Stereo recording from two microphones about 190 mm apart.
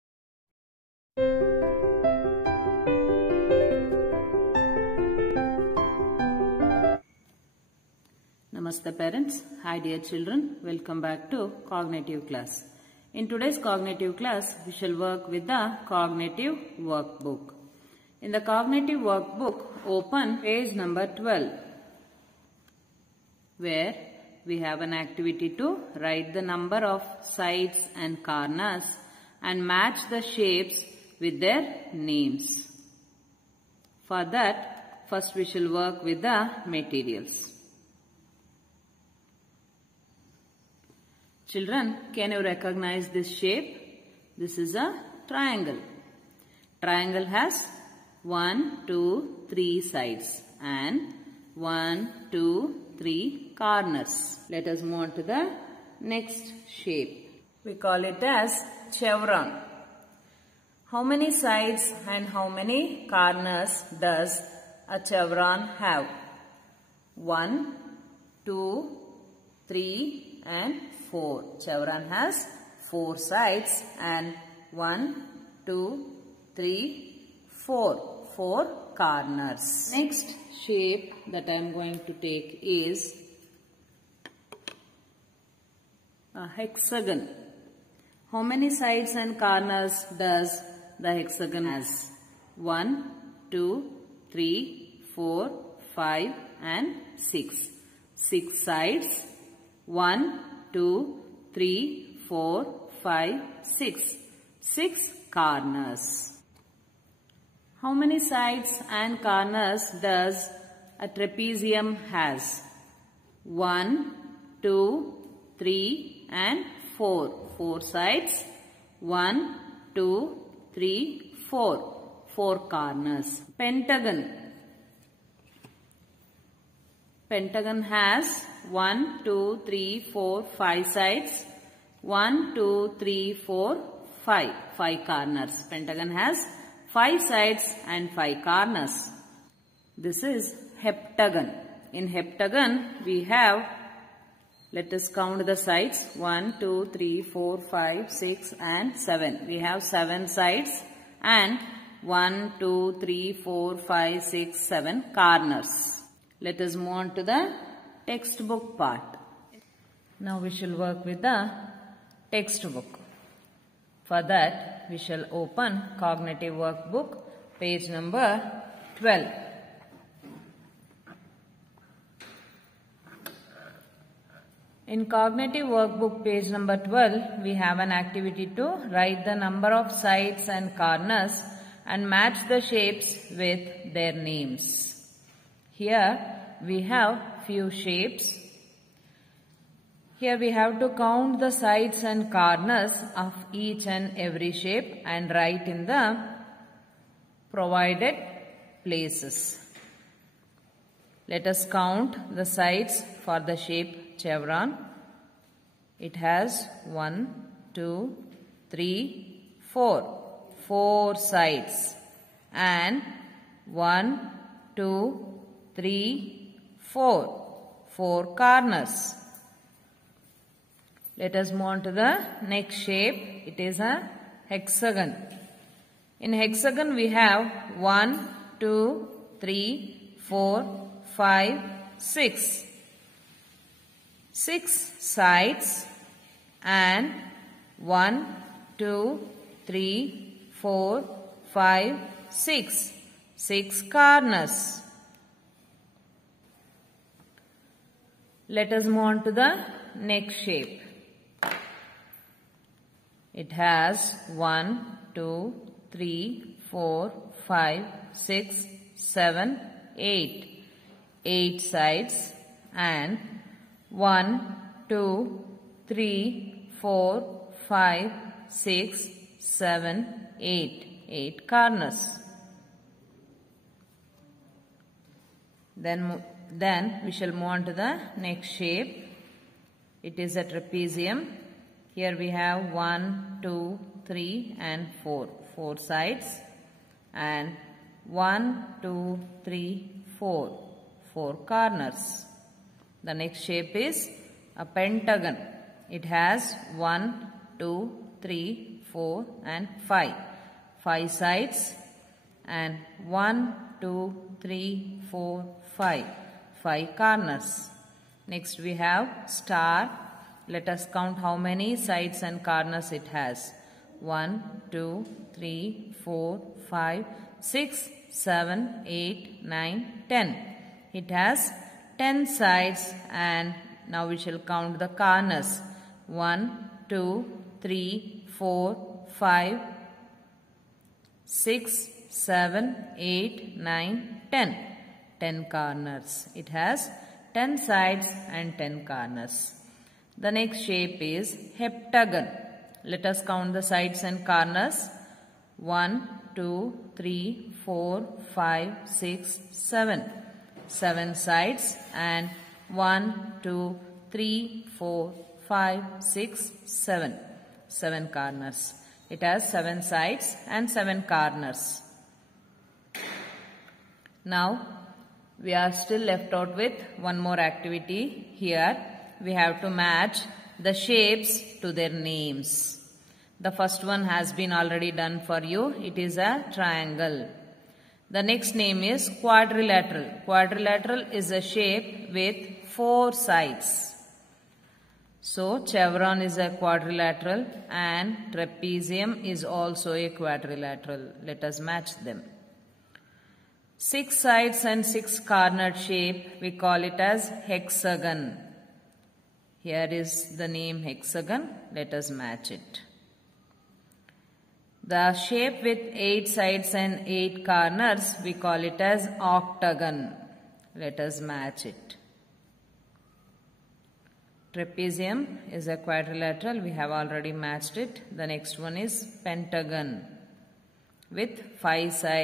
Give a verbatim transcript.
Namaste parents. Hi dear children. Welcome back to cognitive class. In today's cognitive class, we shall work with the cognitive workbook. In the cognitive workbook, open page number twelve, where we have an activity to write the number of sides and corners and match the shapes with their names. For that, first we shall work with the materials. Children, can you recognize this shape? This is a triangle. Triangle has one, two, three sides and one, two, three corners. Let us move on to the next shape. We call it as chevron. How many sides and how many corners does a chevron have? One, two, three and four. Chevron has four sides and one, two, three, four. Four corners. Next shape that I am going to take is a hexagon. How many sides and corners does the hexagon has? One, two, three, four, five and six. Six sides. One, two, three, four, five, six. Six corners. How many sides and corners does a trapezium has? One, two, three and four. Four sides. One, two, three, four. Four corners. Pentagon. Pentagon has one, two, three, four, five sides. One, two, three, four, five. Five corners. Pentagon has five sides and five corners. This is heptagon. In heptagon, we have, let us count the sides. one, two, three, four, five, six and seven. We have seven sides and one, two, three, four, five, six, seven corners. Let us move on to the textbook part. Now we shall work with the textbook. For that, we shall open cognitive workbook, page number twelve. In cognitive workbook, page number twelve, we have an activity to write the number of sides and corners and match the shapes with their names. Here, we have few shapes. Here we have to count the sides and corners of each and every shape and write in the provided places. Let us count the sides for the shape chevron. It has one, two, three, four. Four sides. And one, two, three, four. Four corners. Let us move on to the next shape. It is a hexagon. In hexagon we have one, two, three, four, five, six. Six sides and one, two, three, four, five, six. Six corners. Let us move on to the next shape. It has one, two, three, four, five, six, seven, eight. Eight sides and one, two, three, four, five, six, seven, eight. Eight corners. Then, then we shall move on to the next shape. It is a trapezium. Here we have one, two, three and four. Four sides and one, two, three, four. Four corners. The next shape is a pentagon. It has one, two, three, four and five. Five sides and one, two, three, four, five. Five corners. Next we have star. Let us count how many sides and corners it has. one, two, three, four, five, six, seven, eight, nine, ten. It has ten sides and now we shall count the corners. one, two, three, four, five, six, seven, eight, nine, ten. ten corners. It has ten sides and ten corners. The next shape is heptagon. Let us count the sides and corners. one, two, three, four, five, six, seven. seven sides and one, two, three, four, five, six, seven. seven corners. It has seven sides and seven corners. Now, we are still left out with one more activity. Here, we have to match the shapes to their names. The first one has been already done for you. It is a triangle. The next name is quadrilateral. Quadrilateral is a shape with four sides. So, chevron is a quadrilateral and trapezium is also a quadrilateral. Let us match them. Six sides and six cornered shape, we call it as hexagon. Here is the name hexagon. Let us match it. The shape with eight sides and eight corners, we call it as octagon. Let us match it. Trapezium is a quadrilateral. We have already matched it. The next one is pentagon with five sides.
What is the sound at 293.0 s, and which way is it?
A woman's voice, centre (ahead or behind).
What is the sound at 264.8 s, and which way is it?
Music, 5° left (ahead or behind).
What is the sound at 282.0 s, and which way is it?
Mantra, 5° right (ahead or behind).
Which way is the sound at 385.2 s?
Centre (ahead or behind).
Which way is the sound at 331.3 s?
Centre (ahead or behind).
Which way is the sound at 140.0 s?
10° left (ahead or behind).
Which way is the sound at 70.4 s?
20° left (ahead or behind).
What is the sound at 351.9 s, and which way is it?
Mantra, centre (ahead or behind).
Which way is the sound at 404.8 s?
Centre (ahead or behind).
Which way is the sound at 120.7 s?
10° left (ahead or behind).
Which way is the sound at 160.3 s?
10° left (ahead or behind).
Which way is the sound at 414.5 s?
Centre (ahead or behind).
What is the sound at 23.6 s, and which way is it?
A woman's voice, 5° left (ahead or behind).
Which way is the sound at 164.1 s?
5° left (ahead or behind).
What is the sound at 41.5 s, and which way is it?
A woman's voice, 5° left (ahead or behind).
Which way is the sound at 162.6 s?
Centre (ahead or behind).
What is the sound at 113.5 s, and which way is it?
A woman's voice, 5° left (ahead or behind).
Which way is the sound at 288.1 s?
10° right (ahead or behind).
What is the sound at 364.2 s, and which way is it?
A man's voice, centre (ahead or behind).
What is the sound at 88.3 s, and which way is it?
A woman's voice, 15° left (ahead or behind).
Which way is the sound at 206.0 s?
Centre (ahead or behind).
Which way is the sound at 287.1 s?
5° right (ahead or behind).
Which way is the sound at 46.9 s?
10° left (ahead or behind).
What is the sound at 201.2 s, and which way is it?
A woman's voice, centre (ahead or behind).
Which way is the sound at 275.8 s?
Centre (ahead or behind).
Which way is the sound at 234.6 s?
Centre (ahead or behind).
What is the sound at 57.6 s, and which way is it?
Speech, 10° left (ahead or behind).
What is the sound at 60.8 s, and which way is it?
Speech, 10° left (ahead or behind).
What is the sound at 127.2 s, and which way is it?
Mantra, 10° left (ahead or behind).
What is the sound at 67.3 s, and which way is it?
Speech, 10° left (ahead or behind).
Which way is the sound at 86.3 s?
10° left (ahead or behind).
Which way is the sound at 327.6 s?
Centre (ahead or behind).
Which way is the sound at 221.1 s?
5° left (ahead or behind).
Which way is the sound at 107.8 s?
10° left (ahead or behind).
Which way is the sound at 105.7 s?
10° left (ahead or behind).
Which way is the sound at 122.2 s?
10° left (ahead or behind).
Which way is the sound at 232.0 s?
Centre (ahead or behind).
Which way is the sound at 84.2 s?
15° left (ahead or behind).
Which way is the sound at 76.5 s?
15° left (ahead or behind).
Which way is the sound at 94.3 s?
5° left (ahead or behind).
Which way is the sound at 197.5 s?
5° left (ahead or behind).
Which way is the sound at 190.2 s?
5° left (ahead or behind).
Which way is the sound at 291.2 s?
5° right (ahead or behind).